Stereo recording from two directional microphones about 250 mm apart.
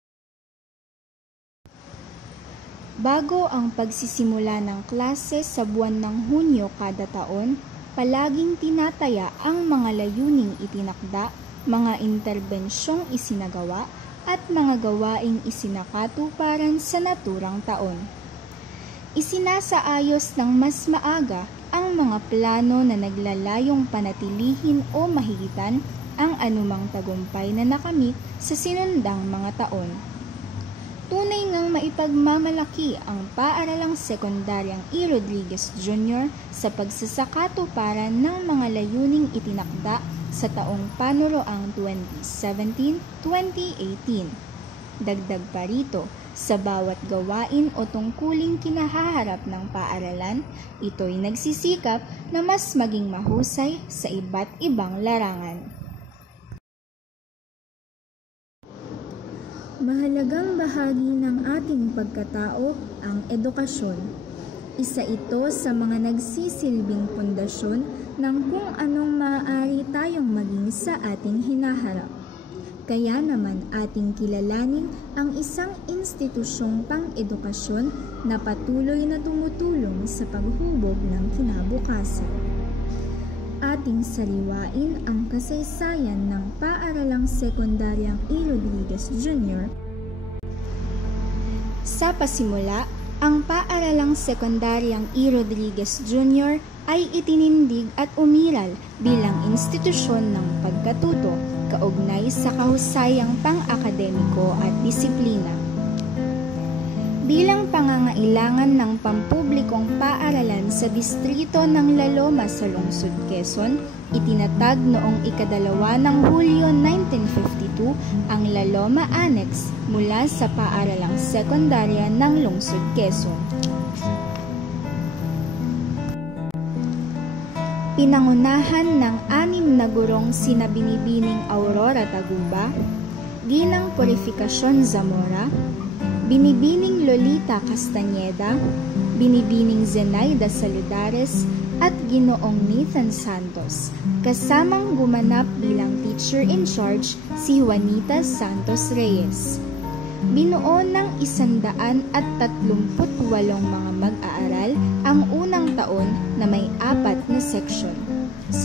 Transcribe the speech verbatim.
Bago ang pagsisimula ng klase sa buwan ng Hunyo kada taon, palaging tinataya ang mga layuning itinakda, mga interbensyong isinagawa, at mga gawaing isinakatuparan sa naturang taon. Isinasaayos ng mas maaga ang mga plano na naglalayong panatilihin o mahigitan ang anumang tagumpay na nakamit sa sinundang mga taon. Tunay ngang maipagmamalaki ang paaralang sekundaryang E. Rodriguez Junior sa pagsasakatuparan ng mga layuning itinakda sa taong panuroang twenty seventeen to twenty eighteen. Dagdag pa rito, sa bawat gawain o tungkuling kinahaharap ng paaralan, ito'y nagsisikap na mas maging mahusay sa iba't ibang larangan. Mahalagang bahagi ng ating pagkatao ang edukasyon. Isa ito sa mga nagsisilbing pundasyon ng kung anong maaari tayong maging sa ating hinaharap. Kaya naman ating kilalanin ang isang institusyong pang-edukasyon na patuloy na tumutulong sa paghubog ng kinabukasan. Ating sariwain ang kasaysayan ng paaralang sekundaryang E. Rodriguez Junior Sa pasimula, ang paaralang sekundaryang E. Rodriguez Junior ay itinindig at umiral bilang institusyon ng pagkatuto kaugnay sa kahusayang pang-akademiko at disiplina. Bilang pangangailangan ng pampublikong paaralan sa distrito ng La Loma sa lungsod Quezon, itinatag noong ikadalawa ng Hulyo nineteen fifty-two ang La Loma Annex mula sa paaralang sekundarya ng lungsod Quezon. Pinangunahan ng anim na gurong sina Binibining Aurora Taguba, Ginang Purificacion Zamora, Binibining Lolita Castañeda, Binibining Zenaida Saludares, at Ginoong Nathan Santos, kasamang gumanap bilang teacher-in-charge si Juanita Santos Reyes. Binuo ng isandaan at tatlumput walong mga mag-aaral ang unang taon na may apat na seksyon.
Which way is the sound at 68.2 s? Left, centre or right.
Right.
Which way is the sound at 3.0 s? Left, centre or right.
Right.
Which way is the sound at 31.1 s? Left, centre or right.
Right.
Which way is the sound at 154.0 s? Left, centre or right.
Right.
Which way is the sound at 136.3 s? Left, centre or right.
Right.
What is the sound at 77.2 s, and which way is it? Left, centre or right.
A woman's voice, right.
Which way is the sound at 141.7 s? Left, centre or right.
Right.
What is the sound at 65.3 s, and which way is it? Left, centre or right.
A woman's voice, right.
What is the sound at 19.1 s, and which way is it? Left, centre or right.
A woman's voice, right.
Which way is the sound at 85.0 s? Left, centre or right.
Right.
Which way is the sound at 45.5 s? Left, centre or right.
Right.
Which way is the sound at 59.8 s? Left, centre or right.
Right.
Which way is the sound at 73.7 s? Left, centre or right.
Right.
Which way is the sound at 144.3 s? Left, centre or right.
Right.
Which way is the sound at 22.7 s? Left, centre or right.
Right.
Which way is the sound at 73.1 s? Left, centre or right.
Right.